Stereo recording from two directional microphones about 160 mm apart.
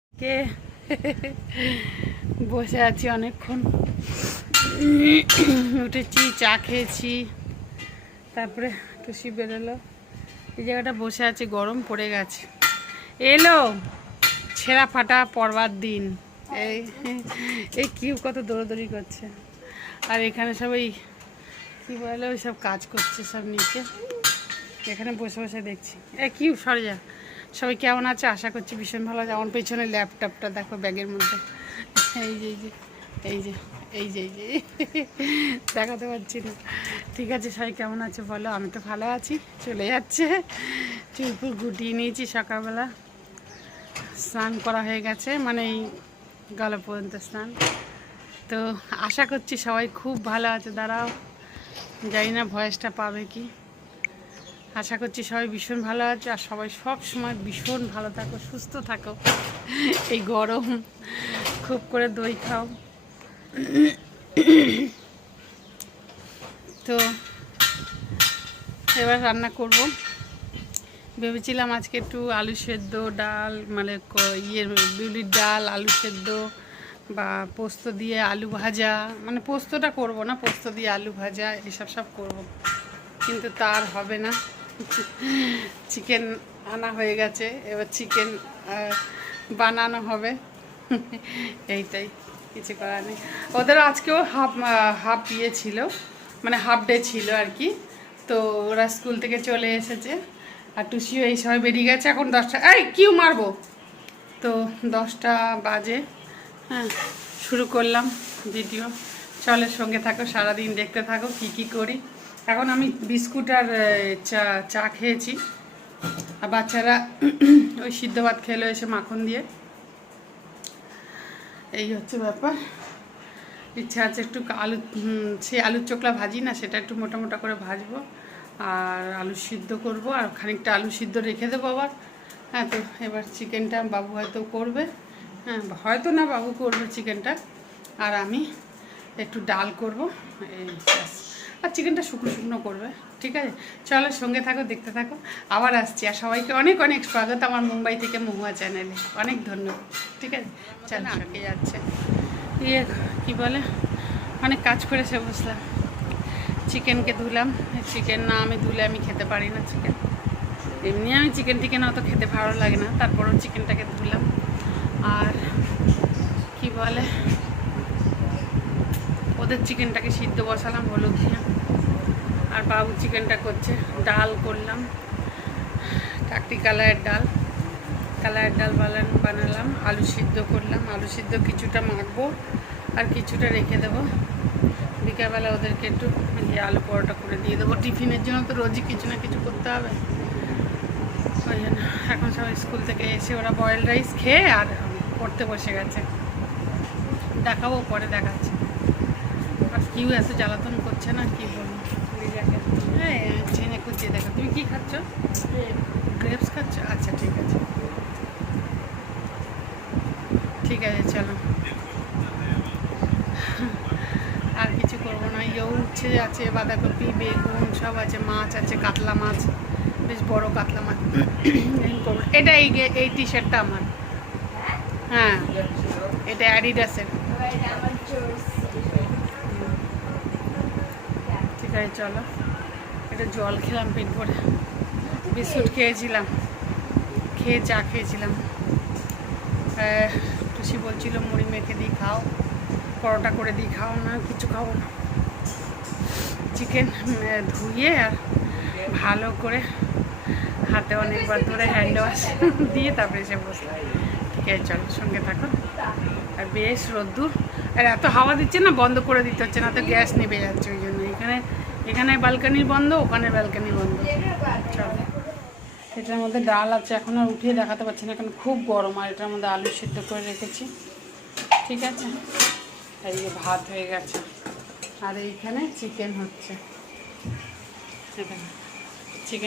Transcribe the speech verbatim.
কে বসে আছি অনেকক্ষণ, উঠেছি, চা খেয়েছি, তারপরে টুসি বেরোলো। এই জায়গাটা বসে আছি, গরম পড়ে গেছে। এলো ছেঁড়া ফাটা পড়বার দিন। এই এই কিউ কত দৌড়াদৌড়ি করছে, আর এখানে সবাই কী বলে ওই সব কাজ করছে সব নিচে, এখানে বসে বসে দেখছি। এ কিউ সরে যা। সবাই কেমন আছে? আশা করছি ভীষণ ভালো আছে। আমার পেছনে ল্যাপটপটা দেখো ব্যাগের মধ্যে, এই যে এই যে এই যে এই যে এই যে দেখাতে পারছি না। ঠিক আছে, সবাই কেমন আছে বলো? আমি তো ভালো আছি, চলে যাচ্ছে। চুলপুর গুটিয়ে নিয়েছি সকালবেলা, স্নান করা হয়ে গেছে, মানে এই গলা পর্যন্ত স্নান। তো আশা করছি সবাই খুব ভালো আছে। দাঁড়াও, জানি না ভয়েসটা পাবে কি। আশা করছি সবাই ভীষণ ভালো আছে, আর সবাই সব সময় ভীষণ ভালো থাকো, সুস্থ থাকো। এই গরম খুব করে দই খাও। তো এবার রান্না করব। ভেবেছিলাম আজকে একটু আলু সেদ্ধ, ডাল, মানে ইয়ে বিউলির ডাল, আলু সেদ্ধ বা পোস্ত দিয়ে আলু ভাজা, মানে পোস্তটা করব না, পোস্ত দিয়ে আলু ভাজা এসব সব করব, কিন্তু তার হবে না। চিকেন আনা হয়ে গেছে, এবার চিকেন বানানো হবে, এইটাই, কিছু করার নেই। ওদের আজকেও হাফ হাফ ইয়ে ছিল, মানে হাফ ডে ছিল আর কি। তো ওরা স্কুল থেকে চলে এসেছে, আর টুসিও এই সময় বেরিয়ে গেছে। এখন দশটা, এই কিউ মারবো। তো দশটা বাজে, হ্যাঁ, শুরু করলাম ভিডিও। চলের সঙ্গে থাকো, সারাদিন দেখতে থাকো কি কি করি। এখন আমি বিস্কুট আর চা চা খেয়েছি, আর বাচ্চারা ওই সিদ্ধ ভাত খেলো এসে মাখন দিয়ে। এই হচ্ছে ব্যাপার। ইচ্ছা আছে একটু আলু, সে আলুর চোকলা ভাজি না, সেটা একটু মোটা মোটা করে ভাজবো, আর আলু সিদ্ধ করব, আর খানিকটা আলু সিদ্ধ রেখে দেবো আবার। হ্যাঁ, তো এবার চিকেনটা বাবু হয়তো করবে, হ্যাঁ হয়তো না, বাবু করবে চিকেনটা, আর আমি একটু ডাল করব, এই আর চিকেনটা শুকনো শুকনো করবে। ঠিক আছে, চলো সঙ্গে থাকো, দেখতে থাকো। আবার আসছি, আর সবাইকে অনেক অনেক স্বাগত আমার মুম্বাই থেকে মহুয়া চ্যানেলে, অনেক ধন্যবাদ। ঠিক আছে, চলো, আটকে যাচ্ছে ইয়ে কী বলে, অনেক কাজ করেছে বুঝলাম। চিকেনকে ধুলাম, চিকেন না আমি ধুলে আমি খেতে পারি না চিকেন, এমনি আমি চিকেন টিকেন অত খেতে ভালো লাগে না, তারপরেও চিকেনটাকে ধুলাম। আর কি বলে, ওদের চিকেনটাকে সিদ্ধ বসালাম হলুদ দিয়ে, আর বাবু চিকেনটা করছে। ডাল করলাম, কাকটি কালারের ডাল, কালারের ডাল বানান বানালাম আলু সিদ্ধ করলাম। আলু সিদ্ধ কিছুটা মাখবো আর কিছুটা রেখে দেবো, বিকালবেলা ওদেরকে একটু আলু পরোটা করে দিয়ে দেবো। টিফিনের জন্য তো রোজই কিছু না কিছু করতে হবে, ওই জন্য এখন সবাই স্কুল থেকে এসে ওরা বয়েল রাইস খেয়ে আর পড়তে বসে গেছে। দেখাবো পরে, দেখাচ্ছে। আর কিউ এসে জ্বালাতন করছে না, কি বলবো। হ্যাঁ, ছেনে খুঁজিয়ে দেখো। তুমি কি খাচ্ছ? গ্রেপস খাচ্ছ? আচ্ছা ঠিক আছে, ঠিক আছে, চলো। আর কিছু করবো না। ইয়ে উচ্ছে আছে, বাঁধাকপি, বেগুন সব আছে, মাছ আছে, কাতলা মাছ, বেশ বড় কাতলা মাছ করবো। এটা এই এই টি শার্টটা আমার, হ্যাঁ এটা অ্যাডিডাসের। ঠিক আছে, চলো। এটা জল খেলাম পেট ভরে, বিস্কুট খেয়েছিলাম, খেয়ে চা খেয়েছিলাম। টুসি বলছিল মুড়ি মেখে দিই খাও, পরোটা করে দিই খাও, না কিছু খাবো না। চিকেন ধুয়ে আর ভালো করে হাতে অনেকবার ধরে হ্যান্ড ওয়াশ দিয়ে তারপরে এসে বসলাম। ঠিক আছে, চলো সঙ্গে থাকো। আর বেশ রোদ্দুর, আর এত হাওয়া দিচ্ছে না, বন্ধ করে দিতে হচ্ছে না, তো গ্যাস নিভে যাচ্ছে। ওই জন্য এখানে এখানে ব্যালকানি বন্ধ, ওখানে ব্যালকানি বন্ধ। চলো, এটার মধ্যে ডাল আছে, এখন আর উঠিয়ে দেখাতে পারছি না কারণ খুব গরম। আর এটার মধ্যে আলু সিদ্ধ করে রেখেছি, ঠিক আছে। এই যে ভাত হয়ে গেছে, আর এইখানে চিকেন হচ্ছে, এখানে চিকেন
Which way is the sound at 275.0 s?
25° left (ahead or behind).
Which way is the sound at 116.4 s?
Centre (ahead or behind).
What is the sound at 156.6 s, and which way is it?
A woman's voice, 5° right (ahead or behind).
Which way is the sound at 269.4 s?
10° right (ahead or behind).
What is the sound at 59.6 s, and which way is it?
Speech, centre (ahead or behind).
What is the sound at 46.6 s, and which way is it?
Speech, 5° right (ahead or behind).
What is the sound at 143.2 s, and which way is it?
A woman's voice, 5° right (ahead or behind).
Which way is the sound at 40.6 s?
Centre (ahead or behind).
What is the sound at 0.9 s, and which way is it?
Speech, centre (ahead or behind).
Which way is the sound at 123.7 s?
15° right (ahead or behind).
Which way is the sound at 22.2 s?
5° left (ahead or behind).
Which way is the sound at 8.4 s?
15° right (ahead or behind).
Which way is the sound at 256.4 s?
10° right (ahead or behind).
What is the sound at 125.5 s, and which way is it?
A woman's voice, centre (ahead or behind).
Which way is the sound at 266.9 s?
5° right (ahead or behind).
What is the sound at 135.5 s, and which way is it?
Speech, 10° right (ahead or behind).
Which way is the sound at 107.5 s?
Centre (ahead or behind).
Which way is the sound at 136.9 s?
5° right (ahead or behind).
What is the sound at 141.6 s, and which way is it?
A woman's voice, centre (ahead or behind).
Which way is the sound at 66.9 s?
10° left (ahead or behind).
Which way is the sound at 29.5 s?
25° right (ahead or behind).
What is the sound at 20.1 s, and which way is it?
Speech, 5° left (ahead or behind).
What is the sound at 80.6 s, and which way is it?
Speech, 15° right (ahead or behind).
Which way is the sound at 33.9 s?
30° right (ahead or behind).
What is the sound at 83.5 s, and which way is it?
Speech, 5° right (ahead or behind).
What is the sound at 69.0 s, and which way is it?
Speech, 5° left (ahead or behind).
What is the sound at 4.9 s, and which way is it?
Speech, 15° right (ahead or behind).